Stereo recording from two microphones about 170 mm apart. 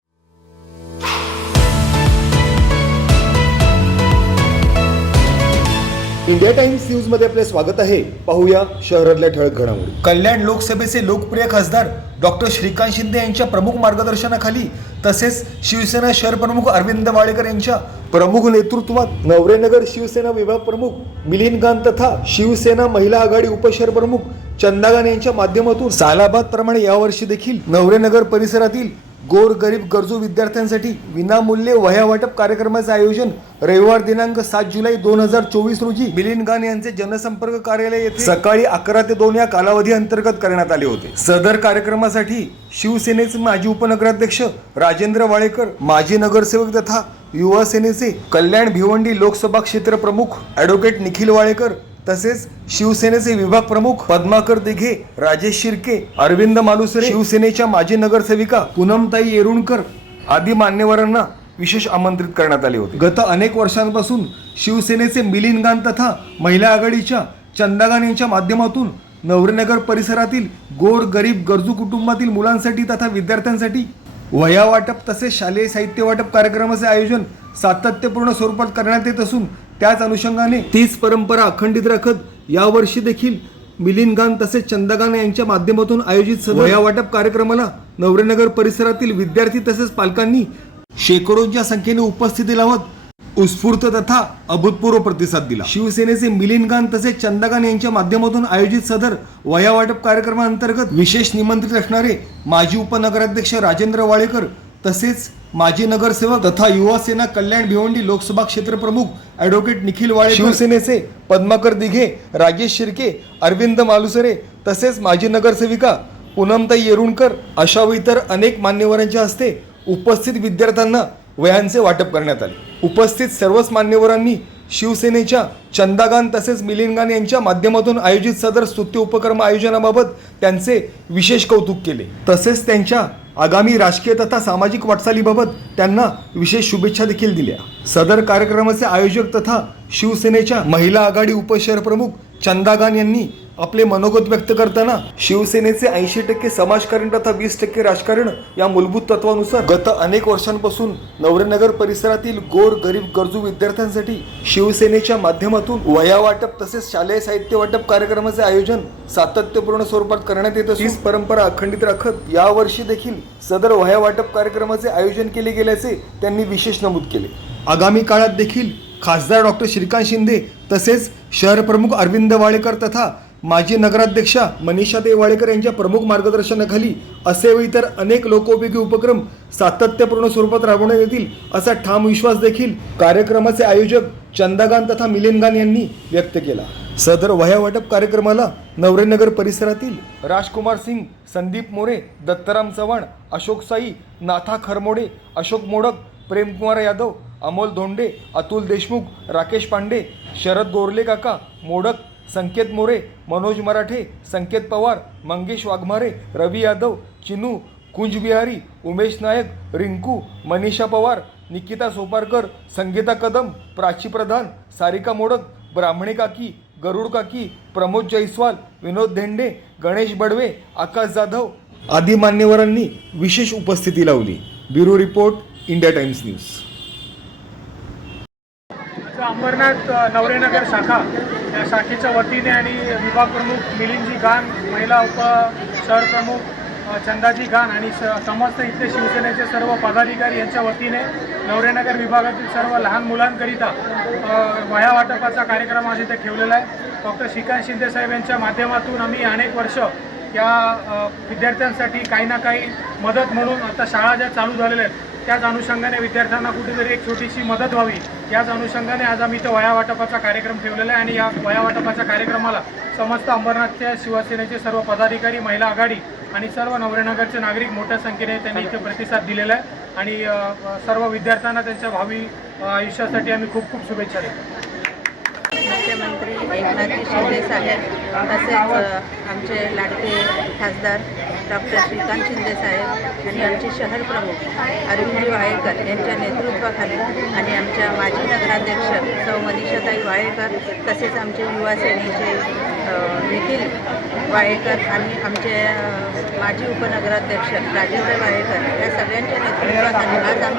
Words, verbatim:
India times news मध्ये आपले स्वागत आहे. पाहूया शहरातल्या ठळक घडामोडी. कल्याण लोकसभेचे लोकप्रिय खासदार डॉक्टर श्रीकांत शिंदे यांच्या प्रमुख मार्गदर्शनाखाली तसेच शिवसेना शहर प्रमुख अरविंद वाडेकर यांच्या प्रमुख नेतृत्वात नवरेनगर शिवसेना विभाग प्रमुख मिलिंद गान तथा शिवसेना महिला आघाडी उपशहर प्रमुख चंदा गान यांच्या माध्यमातून सालाबाद प्रमाणे यावर्षी देखील नवरेनगर परिसरातील गोर गरीब गरजू विद्यार्थ्यांसाठी विनामूल्य वह्या वाटप कार्यक्रमाचे आयोजन रविवार दिनांक सात जुलै दोन हजार चोवीस रोजी मिलिंद गान यांचे जनसंपर्क कार्यालय येथे सकाळी अकरा ते दोन या कालावधी अंतर्गत करण्यात आले होते. सदर कार्यक्रमासाठी शिवसेनेचे माजी उपनगराध्यक्ष राजेंद्र वाडेकर, माजी नगरसेवक तथा युवा सेनेचे कल्याण भिवंडी लोकसभा क्षेत्र प्रमुख ॲडव्होकेट निखिल वाडेकर तसेच शिवसेनेचे विभाग प्रमुख पद्माकर दिघे, राजेश शिर्के, अरविंद मालुसरे, शिवसेनेच्या माजी नगरसेविका पूनमताई येरुणकर आदी मान्यवरांना विशेष आमंत्रित करण्यात आले होते. गत अनेक वर्षांपासून शिवसेनेचे मिलिंद गान तथा महिला आघाडीच्या चंदा गान यांच्या माध्यमातून नवरेनगर परिसरातील गोर गरीब गरजू कुटुंबातील मुलांसाठी तथा विद्यार्थ्यांसाठी वह्या वाटप तसेच शालेय साहित्य वाटप कार्यक्रमाचे आयोजन सातत्यपूर्ण स्वरूपात करण्यात येत असून त्याच अनुषंगाने तीच परंपरा अखंडित राखत यावर्षी देखील मिलिंद गान तसेच चंदा गान यांच्या माध्यमातून आयोजित वह्या वाटप कार्यक्रमाला नवरेनगर परिसरातील विद्यार्थी तसेच पालकांनी शेकडोंच्या संख्येने उपस्थिती लावत उत्स्फूर्त तथा अभूतपूर्व प्रतिसाद दिला. शिवसेनेचे मिलिंद गान तसेच चंदा गान यांच्या माध्यमातून आयोजित सदर वह्या वाटप कार्यक्रमाअंतर्गत विशेष निमंत्रित असणारे माजी उपनगराध्यक्ष राजेंद्र वाडेकर तसेच माजी नगरसेवक तथा युवा सेना कल्याण भिवंडी लोकसभा क्षेत्र प्रमुख ॲडव्होकेट निखिल वाडेकर, शिवसेनेचे पद्माकर दिघे, राजेश शिर्के, अरविंद मालुसरे तसेच माजी नगरसेविका पूनमताई येरुणकर अशा व इतर अनेक मान्यवरांच्या हस्ते उपस्थित विद्यार्थ्यांना वह्यांचे वाटप करण्यात आले. उपस्थित सर्वच मान्यवरांनी शिवसेनेच्या चंदा गान तसेच मिलिंद गान यांच्या माध्यमातून आयोजित सदर स्तुत्य उपक्रम आयोजनाबाबत त्यांचे विशेष कौतुक केले. तसेच त्यांच्या आगामी राजकीय तथा सामाजिक वाटचालीबाबत त्यांना विशेष शुभेच्छा देखील दिल्या. सदर कार्यक्रमाचे आयोजक तथा शिवसेनेच्या महिला आघाडी उपशहर प्रमुख चंदा गान यांनी आपले मनोगत व्यक्त करताना शिवसेनेचे ऐंशी टक्के समाजकारण तथा वीस टक्के राजकारण या मूलभूत तत्वानुसार गत अनेक वर्षांपासून नवरेनगर परिसरातील गोर गरीब गरजू विद्यार्थ्यांसाठी शिवसेनेच्या माध्यमातून वह्या वाटप तसेच शालेय साहित्य वाटप कार्यक्रमाचे आयोजन सातत्यपूर्ण स्वरूपात करण्यात येत असून तीच परंपरा अखंडित राखत यावर्षी देखील सदर वह्या वाटप कार्यक्रमाचे आयोजन केले गेल्याचे त्यांनी विशेष नमूद केले। आगामी काळात देखील खासदार डॉक्टर श्रीकांत शिंदे तसेच शहर प्रमुख अरविंद वाळेकर तथा माजी नगराध्यक्षा मनीषाताई वाळेकर यांच्या प्रमुख मार्गदर्शनाखाली असे व इतर अनेक लोकोपयोगी उपक्रम सातत्यपूर्ण स्वरूपात राबवण्यात येतील असा ठाम विश्वास देखील कार्यक्रमाचे आयोजक चंदागान तथा मिलिंदगान यांनी व्यक्त केला। सदर वह्या वाटप कार्यक्रमाला नवरेनगर परिसरातील राजकुमार सिंग, संदीप मोरे, दत्तराम चव्हाण, अशोक साई, नाथा खरमोडे, अशोक मोडक, प्रेमकुमार यादव, अमोल धोंडे, अतुल देशमुख, राकेश पांडे, शरद गोरले काका, मोडक, संकेत मोरे, मनोज मराठे, संकेत पवार, मंगेश वाघमारे, रवी यादव, चिनू, कुंज बिहारी, उमेश नायक, रिंकू, मनीषा पवार, निकिता सोपारकर, संगीता कदम, प्राची प्रधान, सारिका मोडक, ब्राह्मणे काकी, गरुड काकी, प्रमोद जयस्वाल, विनोद धेंडे, गणेश बडवे, आकाश जाधव आदी मान्यवरांनी विशेष उपस्थिती लावली। Bureau report, India times news. Ambernath Navrenagar शाखा या शाखेच्या वतीने आणि विभाग प्रमुख मिलिंदजी गान, महिला उप शहर प्रमुख चंदाजी गान आणि समस्त इथले शिवसेनेचे सर्व पदाधिकारी यांच्या वतीने नवरेनगर विभागातील सर्व लहान मुलांकरिता वह्या वाटपाचा कार्यक्रम आज इथे ठेवलेला आहे। डॉक्टर श्रीकांत शिंदे साहेब यांच्या माध्यमातून आम्ही अनेक वर्ष या विद्यार्थ्यांसाठी काही ना काही मदत म्हणून आता शाळा ज्या चालू झालेल्या आहेत त्याच अनुषंगाने विद्यार्थ्यांना कुठेतरी एक छोटीशी मदत व्हावी याच अनुषंगाने आज आम्ही इथं वह्या वाटपाचा कार्यक्रम ठेवलेला आहे। आणि या वह्या वाटपाच्या कार्यक्रमाला समस्त अंबरनाथच्या शिवसेनेचे सर्व पदाधिकारी, महिला आघाडी आणि सर्व नवरेनगरचे नागरिक मोठ्या संख्येने त्यांनी इथे प्रतिसाद दिलेला आहे आणि सर्व विद्यार्थ्यांना त्यांच्या भावी आयुष्यासाठी आम्ही खूप खूप शुभेच्छा देतो। मुख्यमंत्री एकनाथ शिंदे साहेब तसेच आमचे लाडके खासदार डॉक्टर श्रीकांत शिंदे साहेब आणि आमचे शहर प्रमुख अरविंद वाळेकर यांच्या नेतृत्वाखाली आणि आमच्या माजी नगराध्यक्ष सौ मनीषाताई वाळेकर तसेच आमचे युवा सेनेचे निखिल वाळेकर आणि आमचे माजी उपनगराध्यक्ष राजेंद्र वाळेकर या सगळ्यांच्या नेतृत्वाखाली आज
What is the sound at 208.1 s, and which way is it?
A man's voice, 10° right (ahead or behind).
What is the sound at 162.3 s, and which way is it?
A man's voice, 15° right (ahead or behind).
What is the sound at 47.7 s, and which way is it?
Speech, 5° left (ahead or behind).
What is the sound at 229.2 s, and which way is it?
Speech, 15° left (ahead or behind).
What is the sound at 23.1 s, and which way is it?
A man's voice, 15° right (ahead or behind).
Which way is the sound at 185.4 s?
10° right (ahead or behind).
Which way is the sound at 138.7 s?
10° right (ahead or behind).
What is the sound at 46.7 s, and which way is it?
Speech, 15° right (ahead or behind).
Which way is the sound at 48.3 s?
15° right (ahead or behind).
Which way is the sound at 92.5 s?
20° right (ahead or behind).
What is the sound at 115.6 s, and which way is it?
A man's voice, 5° right (ahead or behind).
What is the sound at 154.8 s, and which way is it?
A man's voice, 15° right (ahead or behind).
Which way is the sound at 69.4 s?
10° right (ahead or behind).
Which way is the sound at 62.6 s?
10° right (ahead or behind).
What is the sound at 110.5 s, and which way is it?
A man's voice, 10° right (ahead or behind).